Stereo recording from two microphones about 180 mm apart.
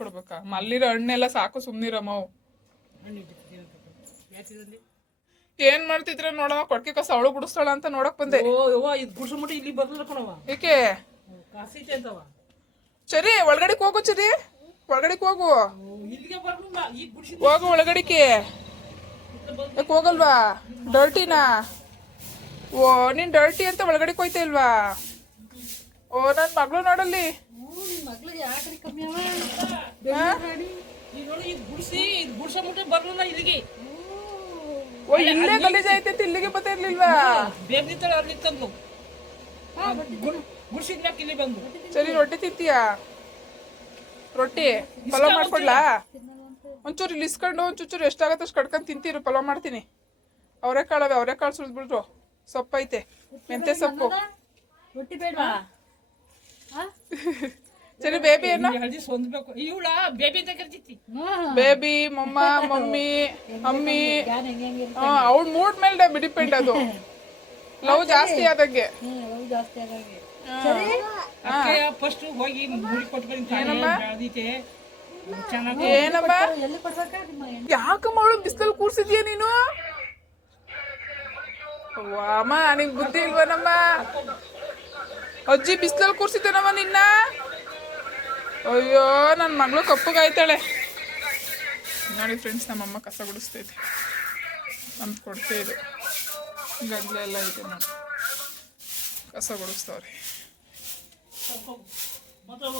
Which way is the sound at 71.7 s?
60° right (ahead or behind).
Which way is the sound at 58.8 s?
65° right (ahead or behind).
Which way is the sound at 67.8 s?
5° left (ahead or behind).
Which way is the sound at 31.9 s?
55° right (ahead or behind).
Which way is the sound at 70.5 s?
Centre (ahead or behind).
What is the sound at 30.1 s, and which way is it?
A woman's voice, centre (ahead or behind).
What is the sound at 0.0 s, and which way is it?
Speech, 10° right (ahead or behind).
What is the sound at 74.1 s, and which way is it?
Speech, 60° right (ahead or behind).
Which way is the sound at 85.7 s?
Centre (ahead or behind).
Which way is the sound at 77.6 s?
15° right (ahead or behind).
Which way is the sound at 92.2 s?
Centre (ahead or behind).